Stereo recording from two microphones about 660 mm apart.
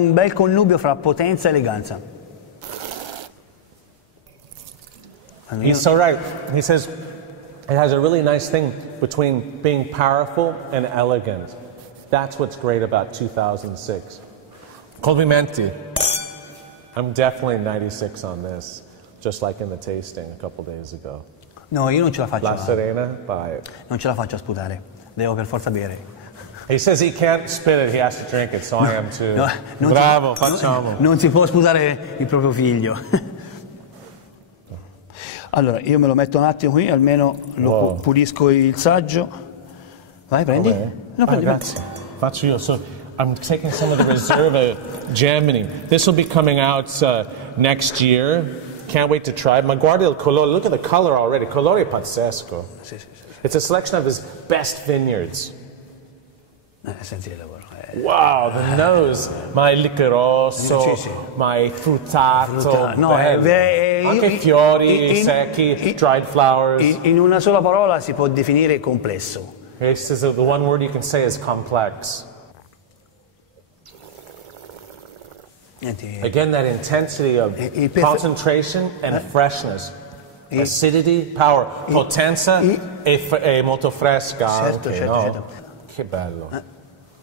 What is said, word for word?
Un bel connubio fra potenza e eleganza. He's so right. He says it has a really nice thing between being powerful and elegant. That's what's great about two thousand six. Complimenti. I'm definitely ninety-six on this, just like in the tasting a couple days ago. No, io non ce la faccio. La Serena, buy it. Non ce la faccio a sputare. Devo per forza bere. He says he can't spit it, he has to drink it, so no, I am too. No, non Bravo, si, facciamo. Non, non si può sputare il proprio figlio. Allora, io me lo metto un attimo qui, almeno lo wow. pulisco il saggio. Vai, prendi. Okay. No, prendi. Ah, grazie. Faccio io. So, I'm taking some of the Reserva Gemini. This will be coming out uh, next year. Can't wait to try it. Ma guarda il colore, look at the color already. Il colore è pazzesco. Sì, sì, sì. It's a selection of his best vineyards. Eh, senti il lavoro. Eh. Wow, the nose. Ma il liquoroso, sì, sì. ma il fruttato, Frutta. no, eh, eh, anche io, fiori in, secchi, in, dried flowers. In, in una sola parola si può definire complesso. This is the one word you can say is complex. Again, that intensity of concentration and freshness. Acidity, power, potenza e, e molto fresca. Certo, okay, certo, no. certo. Che bello.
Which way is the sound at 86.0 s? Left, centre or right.
Right.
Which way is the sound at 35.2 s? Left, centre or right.
Left.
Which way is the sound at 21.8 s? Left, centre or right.
Left.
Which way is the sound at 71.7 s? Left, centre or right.
Right.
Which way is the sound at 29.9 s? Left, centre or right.
Right.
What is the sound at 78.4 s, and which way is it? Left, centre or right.
A man's voice, right.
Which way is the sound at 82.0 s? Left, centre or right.
Right.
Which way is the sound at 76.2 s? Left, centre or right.
Right.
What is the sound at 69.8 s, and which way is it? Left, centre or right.
A man's voice, right.